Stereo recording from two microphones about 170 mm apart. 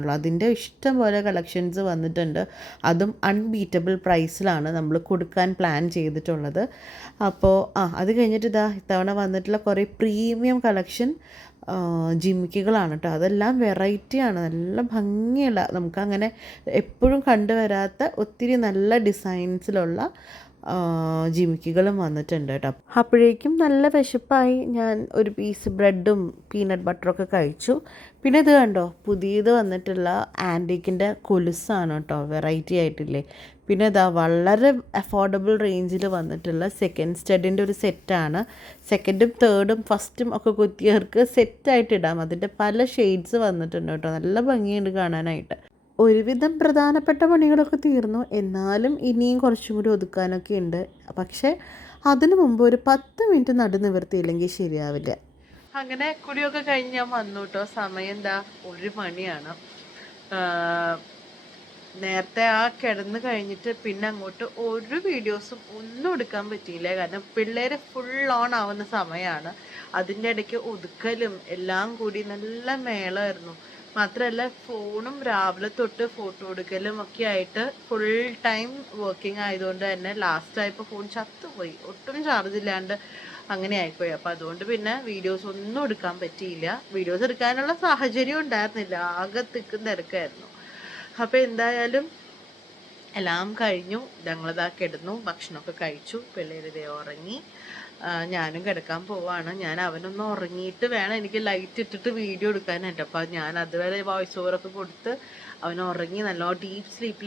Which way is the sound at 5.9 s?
Centre (ahead or behind).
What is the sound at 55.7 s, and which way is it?
Speech, centre (ahead or behind).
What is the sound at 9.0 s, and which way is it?
A woman's voice, 15° right (ahead or behind).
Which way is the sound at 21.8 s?
15° right (ahead or behind).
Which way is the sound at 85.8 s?
Centre (ahead or behind).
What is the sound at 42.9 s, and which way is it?
Speech, 5° right (ahead or behind).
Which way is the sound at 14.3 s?
15° right (ahead or behind).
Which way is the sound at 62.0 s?
5° right (ahead or behind).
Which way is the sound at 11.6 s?
20° right (ahead or behind).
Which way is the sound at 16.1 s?
Centre (ahead or behind).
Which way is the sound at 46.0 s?
15° left (ahead or behind).